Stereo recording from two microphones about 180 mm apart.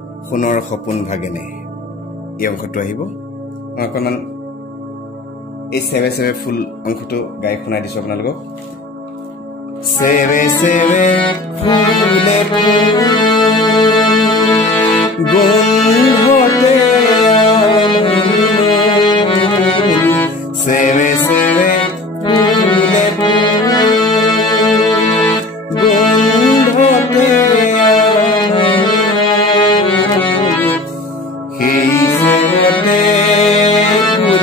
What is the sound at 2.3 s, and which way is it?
Music, 50° left (ahead or behind).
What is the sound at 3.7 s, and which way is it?
Speech, 60° left (ahead or behind).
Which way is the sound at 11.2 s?
25° left (ahead or behind).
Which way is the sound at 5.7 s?
65° left (ahead or behind).